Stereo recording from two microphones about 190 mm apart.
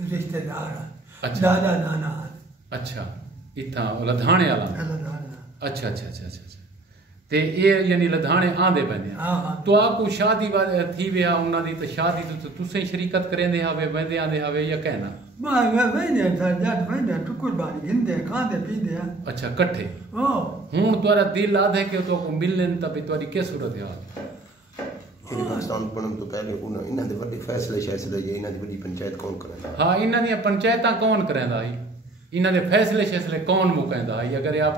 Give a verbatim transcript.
रिश्तेदार दादा नाना अच्छा इत्थां लधाणे वाला अच्छा अच्छा अच्छा अच्छा ते ये यानी लधाणे आंदे पैंदे तो आपको शादी थी विया उन्हां दी ते शादी ते तुसें शरीकत करेंदे हावे वेंदे आंदे हावे या कहना मैं वेंदे सर जट वेंदे टुकुर बानी गिंदे खांदे पींदे अच्छा इकट्ठे ओ हुन तोरा दिल आधे के तो को मिलन त भी तोरी के सूरत हाल पाकिस्तान पढ़न तो पहले उन्हां इन्हां दे वड्डे फैसले फैसले जे इन्हां दी वड्डी पंचायत कौन करंदा हां इन्हां दी पंचायतां कौन करंदा इन्हां दे फैसले फैसले कौन मुकांदा अगर आप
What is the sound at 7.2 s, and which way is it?
A man's voice, 60° right (ahead or behind).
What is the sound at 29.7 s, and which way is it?
A man's voice, 65° right (ahead or behind).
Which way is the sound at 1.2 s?
65° right (ahead or behind).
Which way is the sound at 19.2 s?
65° right (ahead or behind).